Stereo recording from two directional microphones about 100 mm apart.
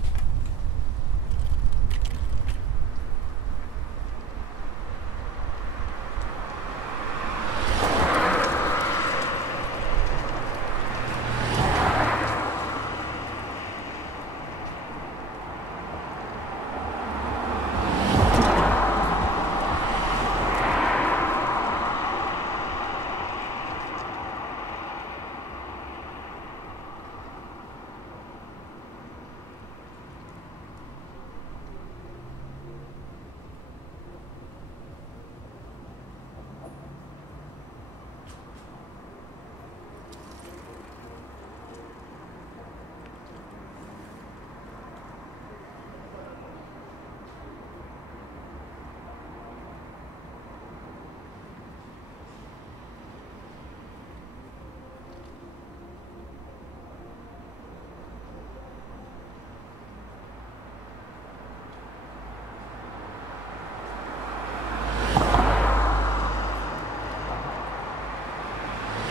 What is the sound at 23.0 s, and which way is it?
Vehicle, 30° left (ahead or behind).